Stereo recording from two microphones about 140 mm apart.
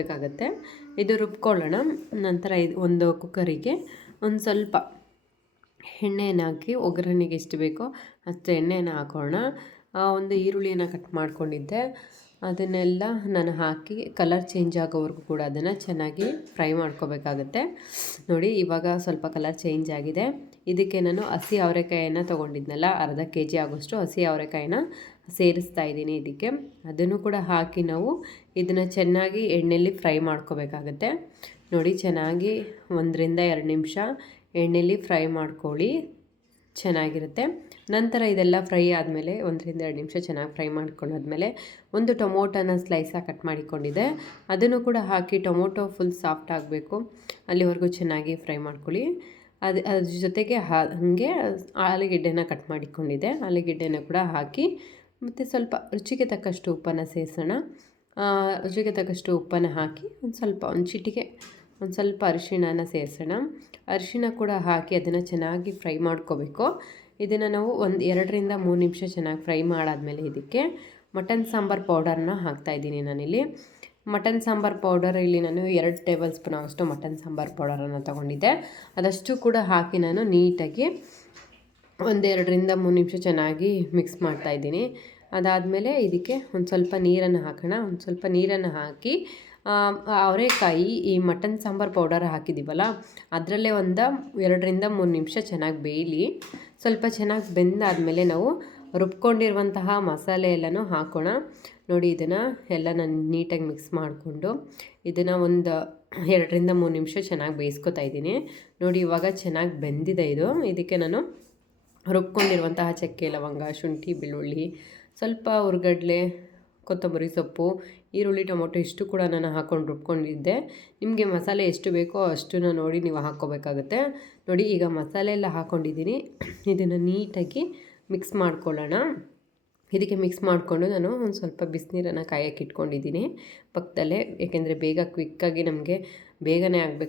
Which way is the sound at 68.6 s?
35° left (ahead or behind).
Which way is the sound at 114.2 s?
35° left (ahead or behind).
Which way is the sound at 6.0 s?
40° left (ahead or behind).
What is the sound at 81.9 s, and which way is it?
A woman's voice, 30° left (ahead or behind).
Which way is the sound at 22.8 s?
40° left (ahead or behind).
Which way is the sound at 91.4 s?
35° left (ahead or behind).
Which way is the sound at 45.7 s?
35° left (ahead or behind).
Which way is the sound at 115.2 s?
35° left (ahead or behind).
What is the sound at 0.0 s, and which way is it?
A woman's voice, 40° left (ahead or behind).